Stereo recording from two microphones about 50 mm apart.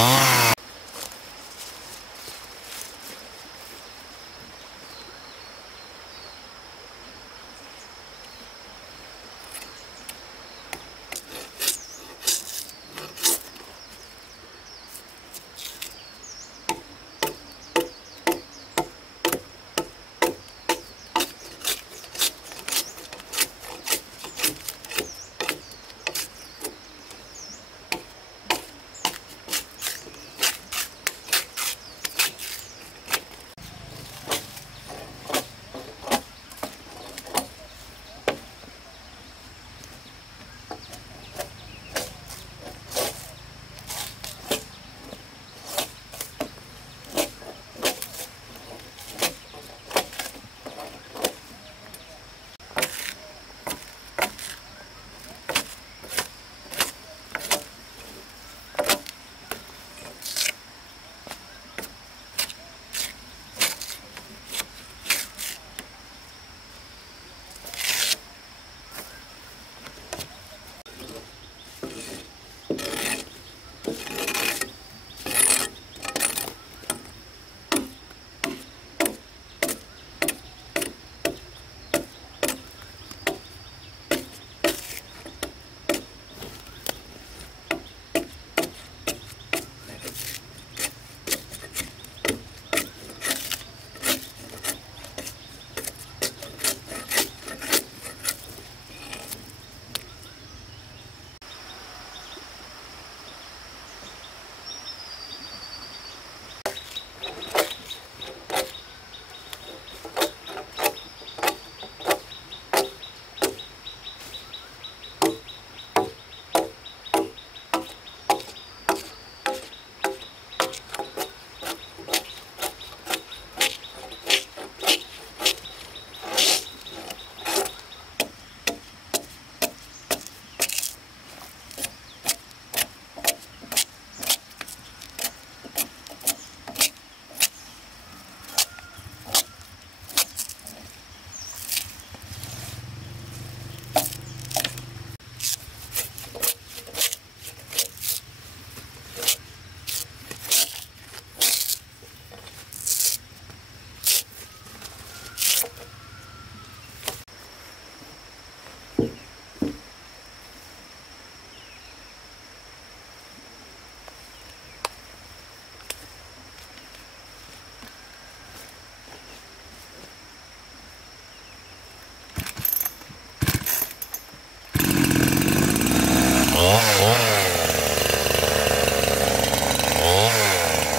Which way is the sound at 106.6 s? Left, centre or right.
Centre.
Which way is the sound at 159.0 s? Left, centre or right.
Centre.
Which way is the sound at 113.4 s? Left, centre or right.
Centre.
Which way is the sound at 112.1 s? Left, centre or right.
Centre.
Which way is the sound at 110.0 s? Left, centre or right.
Centre.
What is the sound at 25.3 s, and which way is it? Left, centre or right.
Wood, centre.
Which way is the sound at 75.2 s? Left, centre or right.
Centre.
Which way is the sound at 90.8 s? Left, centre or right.
Centre.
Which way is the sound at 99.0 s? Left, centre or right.
Centre.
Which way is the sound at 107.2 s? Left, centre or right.
Centre.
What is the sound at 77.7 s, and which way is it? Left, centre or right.
Tick-tock, centre.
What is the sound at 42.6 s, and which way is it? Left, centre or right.
Wild animals, centre.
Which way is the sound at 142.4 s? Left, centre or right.
Centre.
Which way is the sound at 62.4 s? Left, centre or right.
Centre.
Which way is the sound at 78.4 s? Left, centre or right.
Centre.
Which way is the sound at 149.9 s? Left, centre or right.
Centre.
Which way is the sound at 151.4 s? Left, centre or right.
Centre.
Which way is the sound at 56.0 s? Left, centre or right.
Centre.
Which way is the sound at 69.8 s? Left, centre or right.
Centre.